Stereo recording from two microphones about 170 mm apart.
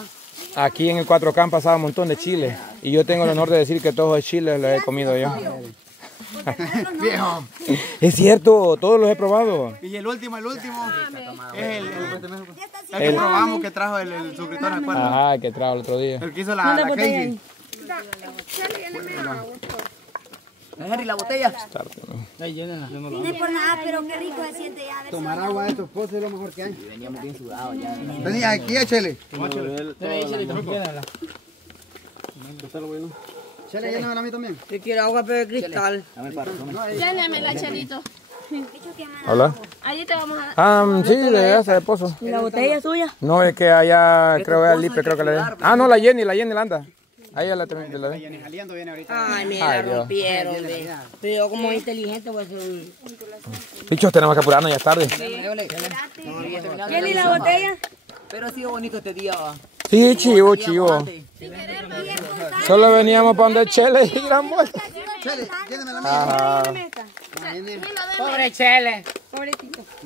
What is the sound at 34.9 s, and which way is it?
Speech, 65° left (ahead or behind).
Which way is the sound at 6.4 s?
5° left (ahead or behind).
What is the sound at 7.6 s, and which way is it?
Speech, 10° left (ahead or behind).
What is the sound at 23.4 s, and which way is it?
A woman's voice, 45° right (ahead or behind).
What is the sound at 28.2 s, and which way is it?
Speech, centre (ahead or behind).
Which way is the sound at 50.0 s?
50° left (ahead or behind).